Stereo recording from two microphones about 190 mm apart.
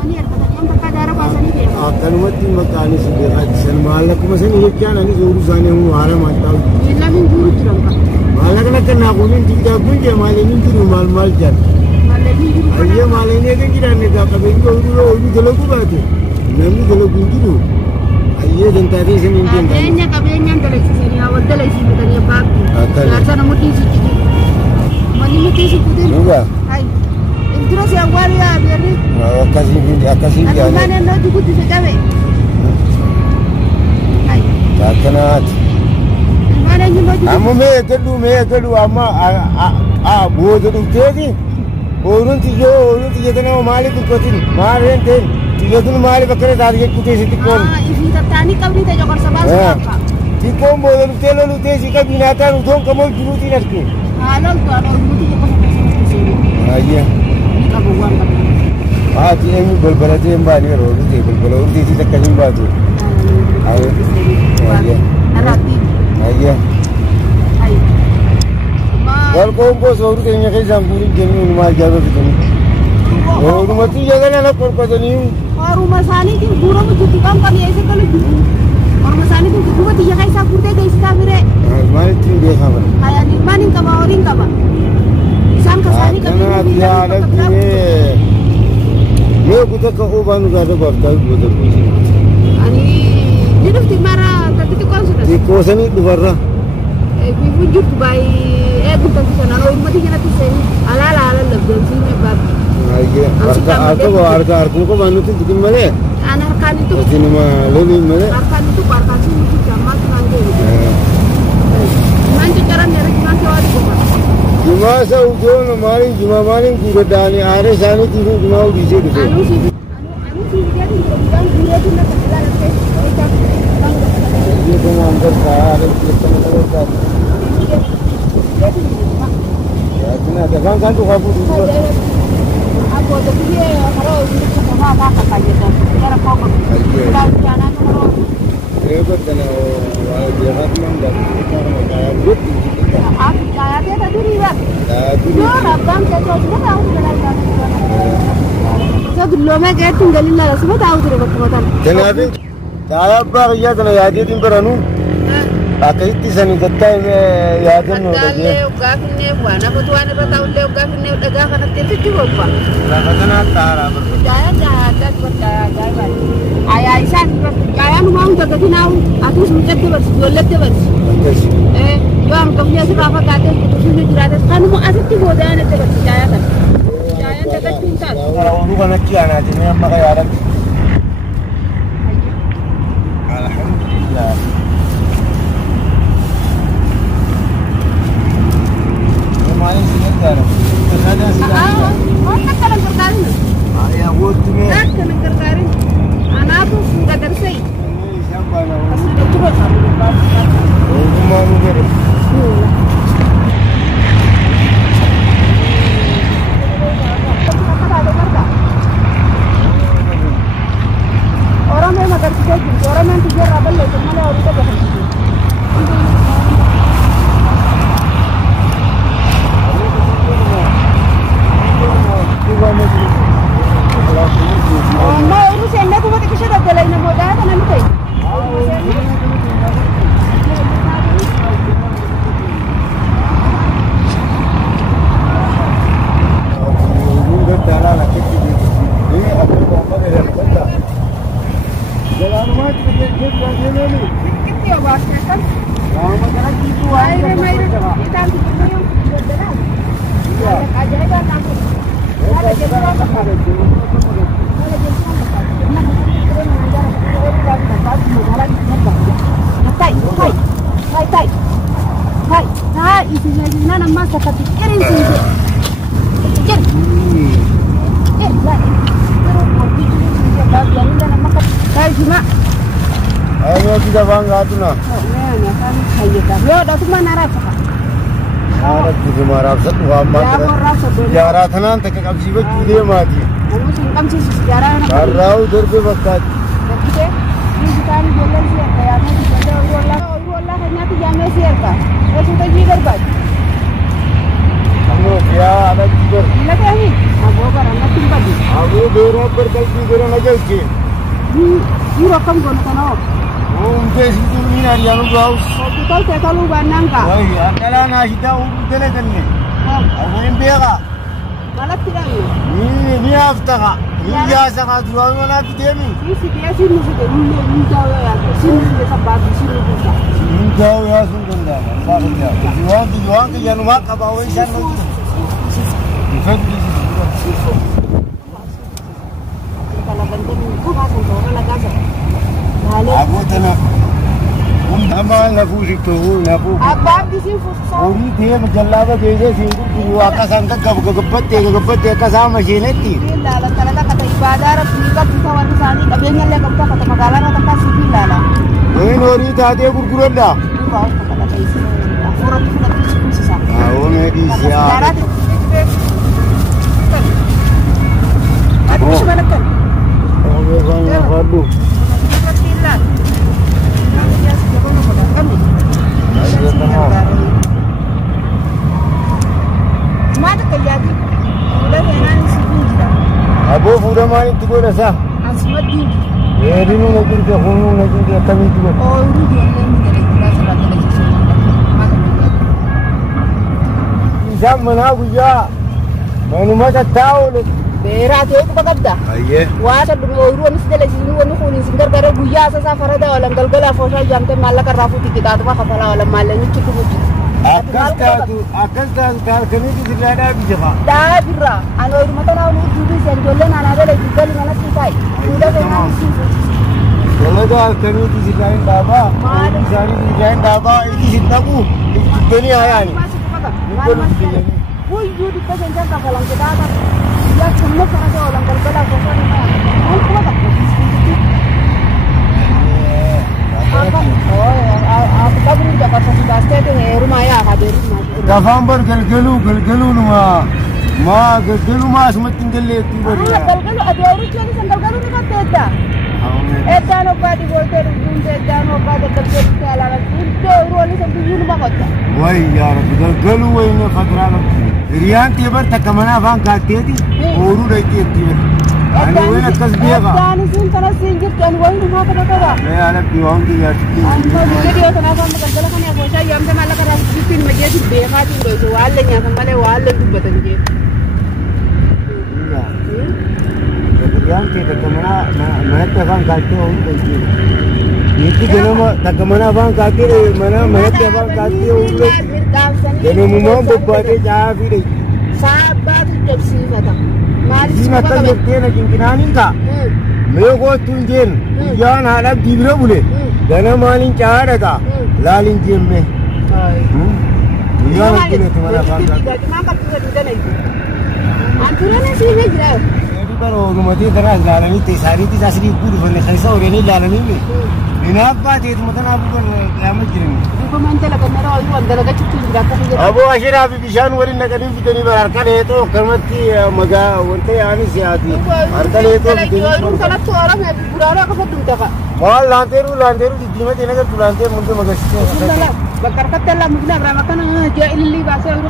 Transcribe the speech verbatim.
akkanumatti maqaanis beekachisan maallaquma sanii jechaan anis ooluu isaanii immoo haala maal ta'u lamin jiru jiran maallaqni akka naa kunuun xiqqaa kun jee maallaqni jiru maal maal jaan ayyee maallaqni eega jiraanne gaa qabeenyi ooluu ooluu dalaguu baate namni dalaguu jiru ayyee dantaatee isiniin deemtaa qabeenya qabeenyaan dalagsisanii haa wal dalagsifatan yabbaaqu jaarsa namoonni sichiti manni miti sichiti dhugaa Terus yang waria biarni. Kasih ini, kasih dia. Mana nak cukup di sejawe? Hai. Tak kenal. Mana ni nak cukup? Amu me kedu me kedu ama ah ah buat tu tadi. Orang tiga orang tiga tu nama malik kuatin. Malen ten. Tiga tu malik pakai target kuatin situ kon. Ah, ini tani kau ni terjadi korban sebab. Tikon boleh tu telo tu tesi kau binatang tu kamu juru tidak ke? Halal tu ada juru tidak kamu. Ayah. Ah, dia ni berbela dia embani orang tu, berbela orang tu tidak kaya embani. Ayah, ayah. Arabi. Ayah. Ayah. Kalau kau bos orang tu yang kaya sambil jenis rumah jaga tu. Oh, rumah tu jaga ni nak kau kata ni. Oh, rumah sana tu burung tu tukang kami ऐसे kalau tu. Rumah sana tu rumah tu jaga sambil dia isi kamera. Mana tu dia kamera? Ayah ni mana ni kamera orang kamera. Karena dia ada ni, dia kita keuban juga berkait betul betul. Ani, dia tu timara, tapi tu kau sudah. Di kosan itu berapa? Eh, wujud bayi, eh bukan tu sana, orang mati jangan tu sen, ala ala ala lebih sini bab. Ayah, harga harga harga harga kau mana tu bikin mana? Anak harga itu. Sini mah lebih mana? Harga itu harga sini tu jamak nanti. Nanti cara nerek nanti awak tu. Juma seujuan maling juma maling juga dani air sana tidur juma di situ. Anu sih, anu anu sih dia tu orang dia tu nak jalan ke, kita orang jalan. Dia tu angkat car, kita nak jalan. Dia tu mak. Ya, kena jalan kan tu kamu tu. Aku tu dia kalau sama apa apa kaje tu, dia kau kau. Kalau jalan tu kalau. Dia betul na, dia hat mandam, kita nak jalan betul. Aku kaya dia tadi riak. Yo, rabang saya cakap tahu sudah jalan. Saya dulu macam itu tinggalin lah, semua tahu sudah berkembang. Kenapa? Saya apa ya kalau ya dia timber anu. Pakai itu sana kita ini ya dia nu lagi. Kalau leukah ni buat, apa tu ane bertahu leukah ni udah gak kena tentu juga apa? Lepas kena tara berapa? Saya jahat berjaya jaya. Ayah Aisyah kaya nu mau jaga di nau, aku sempat tu bersih, boleh tu bersih. Eh. Bang, kamu ni siapa kata itu sudah jelas. Kan mau asyik tu bodoh ane tu percaya tak? Percaya tak cinta. Kalau orang bukan kian aja ni apa kaya ada. Alhamdulillah. Rumahnya sini ada. Terada sini. Ah, oh tak kalau tertarik. Ah, ya waktu ni. Tak kalau tertarik. Anak tu sudah tersay. Ini siapa nama? Sudah terus. Rumah ni ni. Orang memang akan tiga jam, orang yang tiga rabal le, cuma le orang itu berhenti. Oh, mau urus yang aku mati kisah dah jalan nak bodoh, kan nanti. Jalan lagi ini, ini apa apa yang kita. Jalan rumah kita kita jalan ni. Kita awak kan? Lama jalan itu air mai kita kita ni jalan. Ya. Aja kan aku. Ada jalan apa ada jalan. Ada jalan apa? Nak kita mengajar orang dapat mengajar kita. Hai, hai. Hai, hai. Hai. Nah, itu jadi nama masa tapi kirim sini. Kirim. Eh, lah. Terus kopi juga bagian dalam makan. Saya cuma. Ayo kita bangga tu nak. Oh, ni, ni kan saya dah. Yo, dah tu mana rasa? Anak itu marah satu amat. Ya ratanan tak kabzi baju dia mati. Kamu singkam sih sejarah. Karau terbe bakat. Kita ini bukan jualan sih, kayaknya kita jualan, jualan hanya tu jamnya sih kan. Terus kita jigar baj. Kamu dia ada jigar. Bila kau ni? Aku barang nak tinggal di. Aku berapa berkali jigar nak jadi. Ni, ni rakam kau nak tahu. Oh, besi tu ni hari yang lalu. Kita tahu kita lalu bandang ka. Oh iya, kalau nak kita udah lekan ni. Aku yang biara. Malah tidak ni. Ni, ni apa ka? Ni biasa ka jual mana kita ni? Ni si biasa ni mesti ni ni tahu ya. Si mesti sebab si mesti. Ni tahu ya sungguh dah. Baru dah. Jual tu jual tu yang mak apa orang sana tu. Bukan. Kalau benda ni kau pasang tu orang lagi asal. Aku tanah, um nama lagu itu, lagu. Apa bisi fusus? Orang dia menjalan apa dia singgung tu, akasan tak kau kau kepat dia kau kepat dia kasar macam ni. Lala, kalau tak kata ibadah, kita kita waktu sani, tapi yang lain kita kata magalan atau kasih lala. Ini orang tadi gurguran dah. Bukan, kata kata isi. Orang itu nak isi fusus. Ah, orang ini siapa? Aku bisa mana kan? Oh, banyak babu. Mana kerja tu? Sudah enak ni sih. Abu sudah main tu kau rasa? Asmat ni. Eh, di mana kerja? Hulu nak kerja kami tu. Oh, ini dia yang ni kerja sebab kerja sini. Jam mana kerja? Mana macam tahu le. Berat tu aku bakat dah. Ayah. Wah, sebelum uruan sudah lagi uruan aku ni singkar kerja kerja sasa farada orang gal-gal fosa jam tu malah kerja futi kita tu apa kepala orang malah ni cukup cukup. Akan tahu, akan tahu kalau kini tu tidak ada bijak. Dah bira. Anu rumah tu nak uji senjualan anak ada lagi gal mana kita. Sudah dengan sih. Kalau dah kini tu tidak ada apa. Jadi tidak ada apa. Ini tidak bu. Ini ayah ni. Ini. Woi, you di pasang jangka kalau kita ada. Ya semua kerja orang gal-gal fosa ni. Aku tak boleh. Apa kamu ni dapat satu dasar tu rumah ya hadir rumah. Kafambar gel-gelu gel-gelu rumah. Ma gel-gelu mas mesti tinggal le tiba dia. Gel-gelu ada orang yang gel-gelu ni kan teta. Eta no padi bolte rumah teta no padi gel-gelu kala itu rumah ni sampai rumah kota. Wah ya, gel-gelu ini fatran. Rian tiba tak mana bang kati ti. Oru dah tiba. Ada orang kasbiya ka. Ada ni tanah singgit kan wang rumah kita kada. Ni ada piwang dia. Anu video tanah sama kerja kan ya bocah jam tu malah kerja bikin macam tu behat tu jual le ni akan malah jual le tu betul je. Iya. Kemudian kita kemana mana bang kati orang tu. Ini kenapa tak kemana bang kati mana mana bang kati orang tu. Jadi mumam buat dia jadi deh. Sabar tu sih kata. Ini nak kerja nak kena ni tak? Mereka tunjuk, jangan harap diberi boleh. Jangan malin cara tak? Lalin jam me. Jangan kena tu mana bangsa. Kenapa tu kita ni? Anturan ni sih ni je. Jadi kalau rumah tu terus lalin ni, tesari tu asli pun bukan saya orang ni lalin ni. Kenapa dia tu macam apa pun lama je ni. Aku mental akan merah itu anda lagi cuci berapa ni? Abu akhir abi bishan warin nak ni kita ni berharga itu kermati maga wanita ani siapa? Harga itu kita. Orang sana tu orang yang berada apa pun tak. Mal lanteru lanteru di mana ni nak tu lanteru mungkin maga sikit. Bakar kata lah mungkin berapa kan jadi li bahasa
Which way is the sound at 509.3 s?
10° right (ahead or behind).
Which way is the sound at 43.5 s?
20° left (ahead or behind).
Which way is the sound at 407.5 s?
35° left (ahead or behind).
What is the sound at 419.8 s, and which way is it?
Speech, 30° left (ahead or behind).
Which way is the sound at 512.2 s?
5° left (ahead or behind).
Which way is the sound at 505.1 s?
15° right (ahead or behind).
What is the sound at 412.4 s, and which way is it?
Speech, 35° left (ahead or behind).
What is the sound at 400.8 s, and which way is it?
Vehicle, 10° left (ahead or behind).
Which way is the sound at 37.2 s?
15° left (ahead or behind).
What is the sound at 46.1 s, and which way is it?
Speech, 15° left (ahead or behind).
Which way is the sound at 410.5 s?
40° left (ahead or behind).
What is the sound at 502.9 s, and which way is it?
A man's voice, 5° left (ahead or behind).